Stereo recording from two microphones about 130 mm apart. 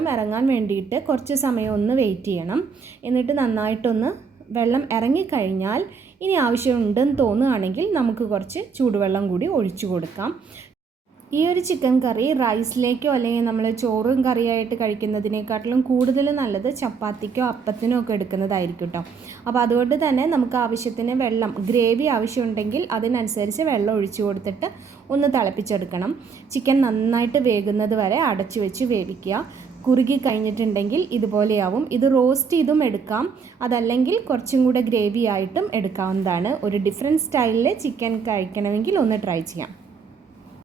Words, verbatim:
ഇറങ്ങാൻ വേണ്ടിയിട്ട് കുറച്ച് സമയം ഒന്ന് വെയിറ്റ് ചെയ്യണം. എന്നിട്ട് നന്നായിട്ടൊന്ന് വെള്ളം ഇറങ്ങിക്കഴിഞ്ഞാൽ ഇനി ആവശ്യമുണ്ടെന്ന് തോന്നുകയാണെങ്കിൽ നമുക്ക് കുറച്ച് ചൂടുവെള്ളം കൂടി ഒഴിച്ചു കൊടുക്കാം. ഈ ഒരു ചിക്കൻ കറി റൈസിലേക്കോ അല്ലെങ്കിൽ നമ്മൾ ചോറും കറിയായിട്ട് കഴിക്കുന്നതിനേക്കാട്ടിലും കൂടുതൽ നല്ലത് ചപ്പാത്തിക്കോ അപ്പത്തിനോ ഒക്കെ എടുക്കുന്നതായിരിക്കും കേട്ടോ. അപ്പോൾ അതുകൊണ്ട് തന്നെ നമുക്ക് ആവശ്യത്തിന് വെള്ളം, ഗ്രേവി ആവശ്യമുണ്ടെങ്കിൽ അതിനനുസരിച്ച് വെള്ളം ഒഴിച്ചു കൊടുത്തിട്ട് ഒന്ന് തിളപ്പിച്ചെടുക്കണം. ചിക്കൻ നന്നായിട്ട് വേകുന്നത് വരെ അടച്ചു വെച്ച് വേവിക്കുക. കുറുകി കഴിഞ്ഞിട്ടുണ്ടെങ്കിൽ ഇതുപോലെയാവും. ഇത് റോസ്റ്റ് ചെയ്തും എടുക്കാം, അതല്ലെങ്കിൽ കുറച്ചും കൂടെ ഗ്രേവി ആയിട്ടും എടുക്കാവുന്നതാണ്. ഒരു ഡിഫറെൻറ്റ് സ്റ്റൈലിൽ ചിക്കൻ കഴിക്കണമെങ്കിൽ ഒന്ന് ട്രൈ ചെയ്യാം.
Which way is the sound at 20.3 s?
20° right (ahead or behind).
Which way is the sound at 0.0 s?
20° right (ahead or behind).